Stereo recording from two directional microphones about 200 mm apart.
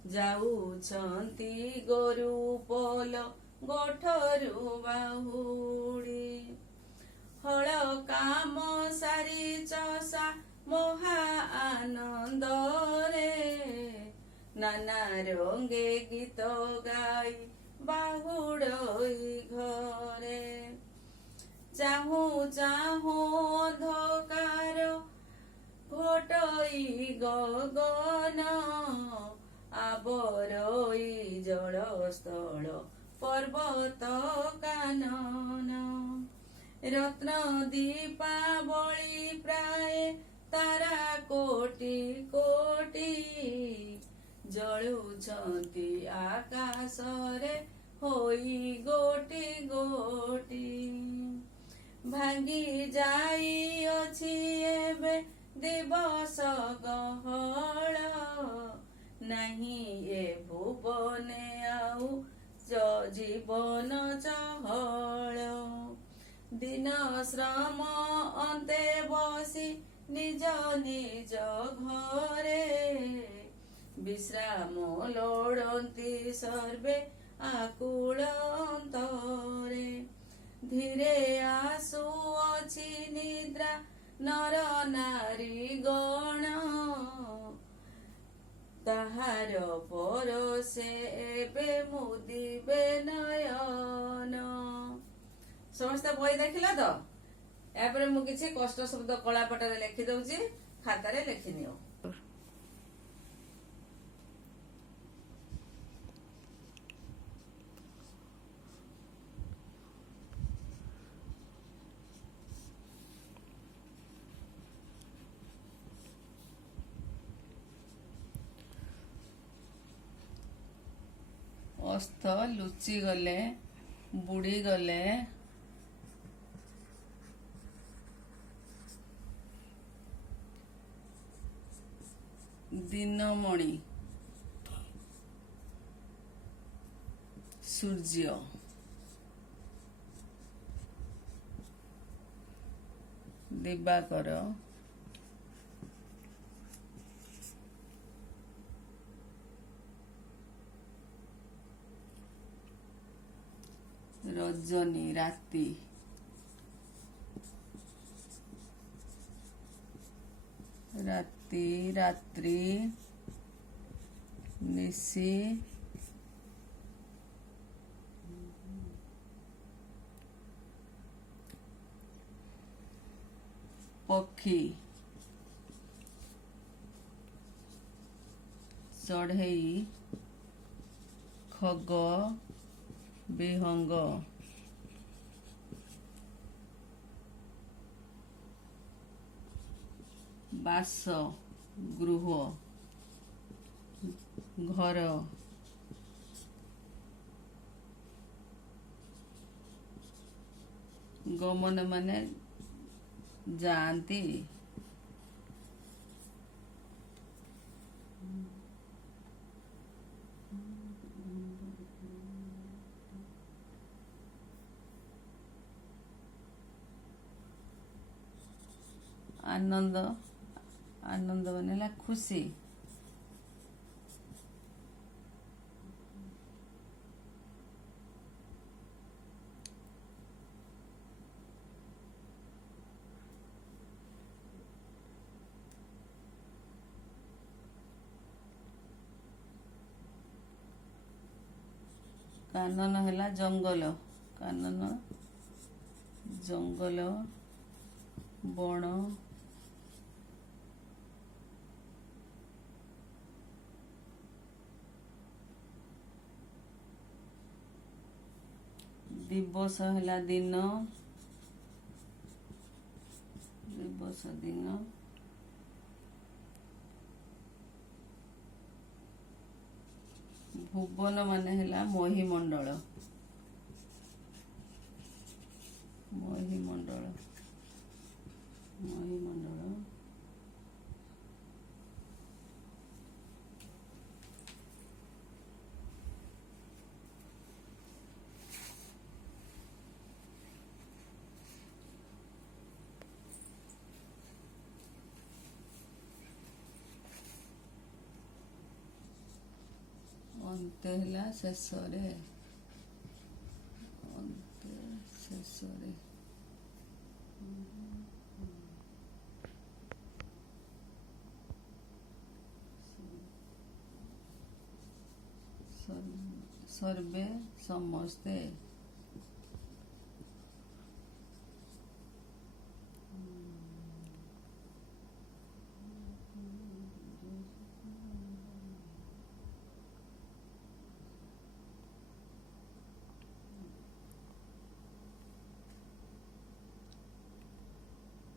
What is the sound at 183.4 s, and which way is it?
Speech, 45° left (ahead or behind).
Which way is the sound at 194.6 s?
45° left (ahead or behind).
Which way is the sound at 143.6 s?
40° left (ahead or behind).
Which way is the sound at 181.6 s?
45° left (ahead or behind).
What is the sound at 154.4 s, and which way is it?
Speech, 35° left (ahead or behind).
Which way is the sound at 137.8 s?
45° left (ahead or behind).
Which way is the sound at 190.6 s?
45° left (ahead or behind).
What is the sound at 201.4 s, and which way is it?
Speech, 45° left (ahead or behind).